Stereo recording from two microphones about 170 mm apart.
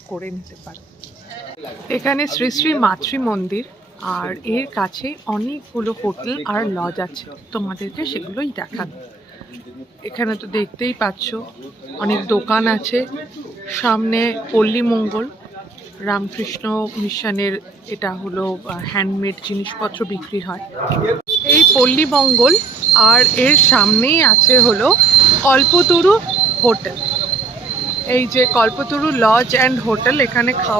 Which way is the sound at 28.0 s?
15° left (ahead or behind).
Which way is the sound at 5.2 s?
10° left (ahead or behind).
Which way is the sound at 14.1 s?
15° left (ahead or behind).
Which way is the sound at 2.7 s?
10° left (ahead or behind).